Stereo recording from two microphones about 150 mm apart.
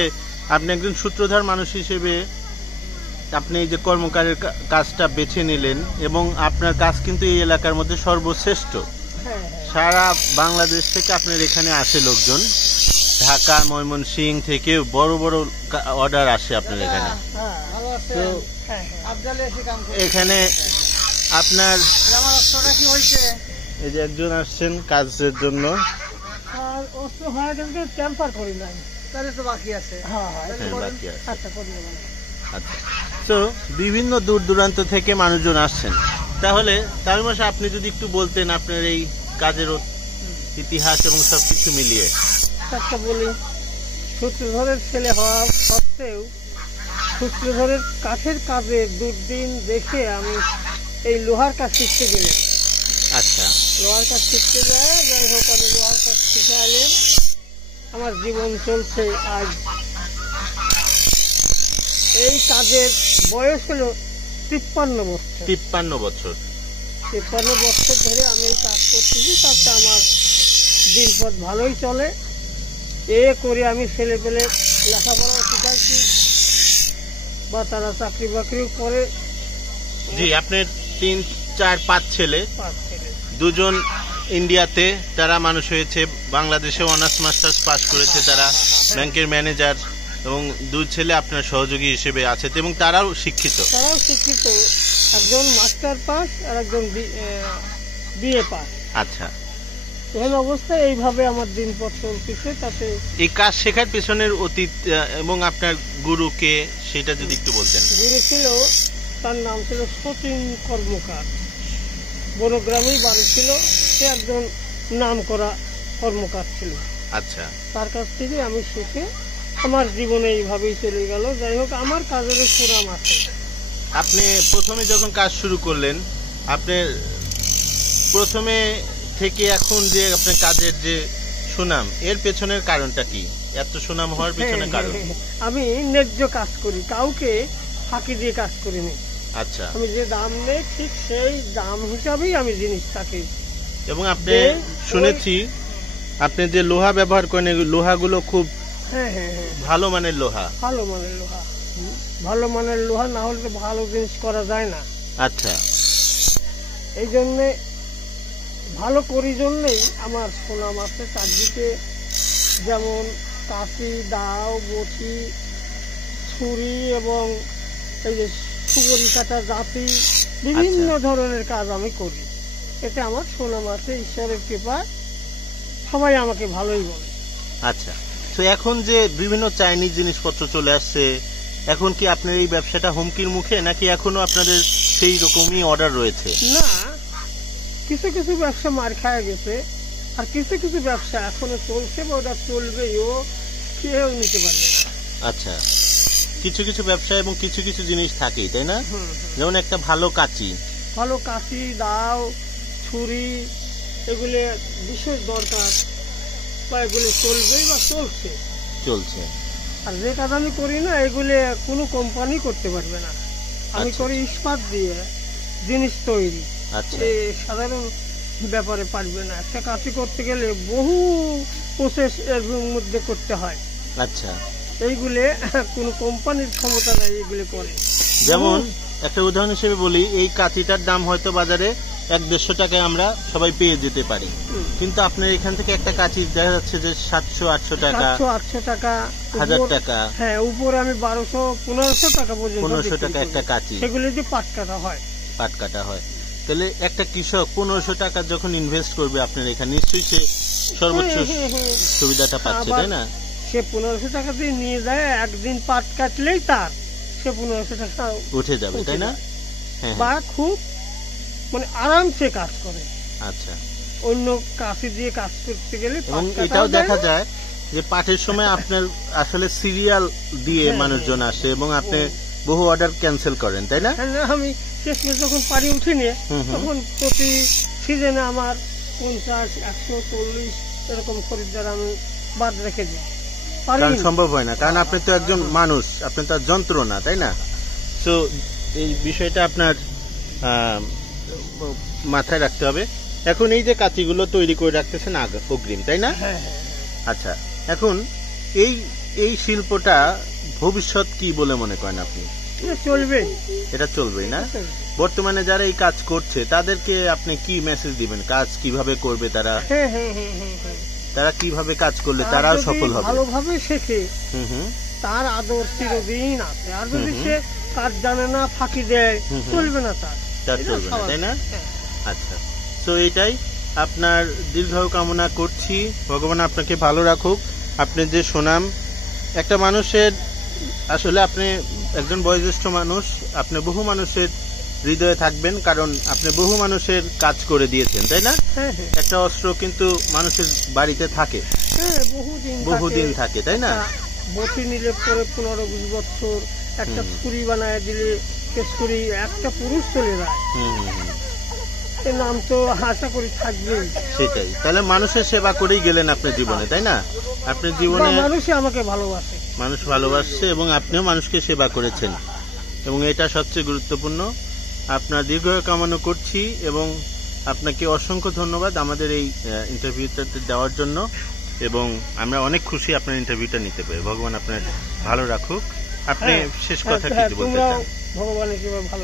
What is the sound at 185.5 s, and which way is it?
Speech, 15° left (ahead or behind).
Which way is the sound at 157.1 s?
10° left (ahead or behind).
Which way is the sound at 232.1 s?
35° left (ahead or behind).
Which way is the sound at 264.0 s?
5° left (ahead or behind).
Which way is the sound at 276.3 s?
25° left (ahead or behind).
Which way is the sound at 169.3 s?
35° left (ahead or behind).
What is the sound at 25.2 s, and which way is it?
Speech, 20° left (ahead or behind).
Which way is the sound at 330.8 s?
10° left (ahead or behind).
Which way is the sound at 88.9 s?
Centre (ahead or behind).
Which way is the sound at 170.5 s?
20° left (ahead or behind).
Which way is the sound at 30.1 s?
15° left (ahead or behind).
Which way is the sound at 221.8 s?
Centre (ahead or behind).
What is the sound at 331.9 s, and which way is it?
Speech, 15° left (ahead or behind).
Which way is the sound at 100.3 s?
5° right (ahead or behind).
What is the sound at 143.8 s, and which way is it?
A man's voice, 5° right (ahead or behind).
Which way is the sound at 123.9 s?
Centre (ahead or behind).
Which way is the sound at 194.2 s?
40° right (ahead or behind).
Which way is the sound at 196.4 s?
30° left (ahead or behind).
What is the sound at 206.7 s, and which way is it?
Speech, 45° left (ahead or behind).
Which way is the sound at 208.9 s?
25° left (ahead or behind).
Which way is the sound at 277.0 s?
5° left (ahead or behind).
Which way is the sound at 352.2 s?
15° left (ahead or behind).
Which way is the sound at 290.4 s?
15° left (ahead or behind).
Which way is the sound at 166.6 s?
30° left (ahead or behind).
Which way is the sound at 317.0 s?
10° left (ahead or behind).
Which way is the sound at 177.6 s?
15° left (ahead or behind).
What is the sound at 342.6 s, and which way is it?
Speech, 20° left (ahead or behind).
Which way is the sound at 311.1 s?
20° left (ahead or behind).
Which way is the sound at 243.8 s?
5° left (ahead or behind).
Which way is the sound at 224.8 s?
5° left (ahead or behind).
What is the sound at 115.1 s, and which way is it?
Speech, 5° left (ahead or behind).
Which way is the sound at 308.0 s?
20° left (ahead or behind).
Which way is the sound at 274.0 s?
10° left (ahead or behind).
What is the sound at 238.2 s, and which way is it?
Speech, centre (ahead or behind).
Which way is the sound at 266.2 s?
25° left (ahead or behind).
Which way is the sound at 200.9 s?
5° left (ahead or behind).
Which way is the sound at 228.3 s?
30° left (ahead or behind).